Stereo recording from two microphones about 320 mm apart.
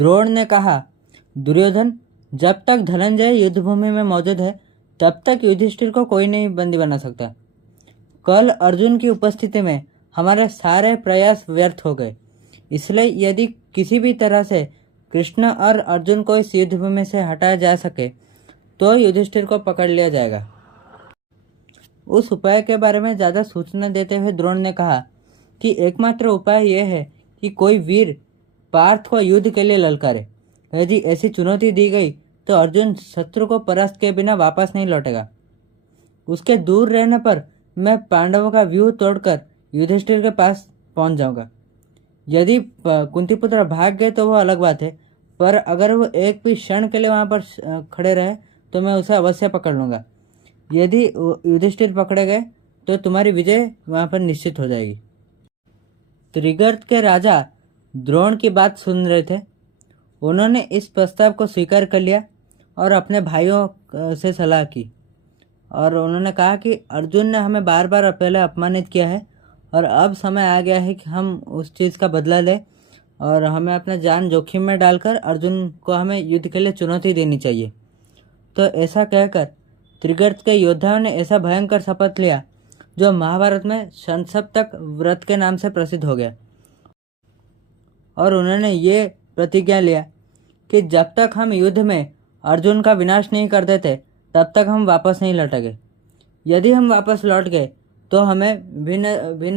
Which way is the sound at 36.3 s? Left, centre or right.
Centre.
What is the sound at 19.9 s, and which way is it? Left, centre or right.
Speech, centre.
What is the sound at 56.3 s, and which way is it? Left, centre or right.
Speech, centre.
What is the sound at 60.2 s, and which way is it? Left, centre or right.
Speech, centre.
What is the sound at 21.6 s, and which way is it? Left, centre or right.
Speech, centre.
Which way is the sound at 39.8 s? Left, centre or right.
Centre.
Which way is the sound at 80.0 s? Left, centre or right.
Centre.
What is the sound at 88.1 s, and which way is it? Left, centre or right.
Speech, centre.